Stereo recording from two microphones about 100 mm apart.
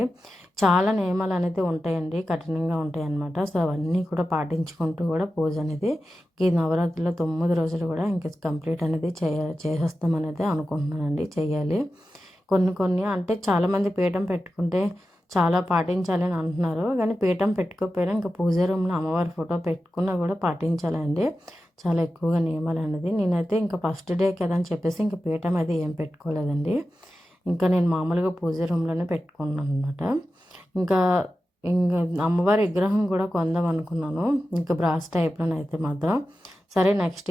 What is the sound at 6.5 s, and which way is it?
Speech, 15° right (ahead or behind).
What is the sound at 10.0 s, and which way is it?
Speech, 10° right (ahead or behind).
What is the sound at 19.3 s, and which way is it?
A woman's voice, 10° right (ahead or behind).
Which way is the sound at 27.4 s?
5° right (ahead or behind).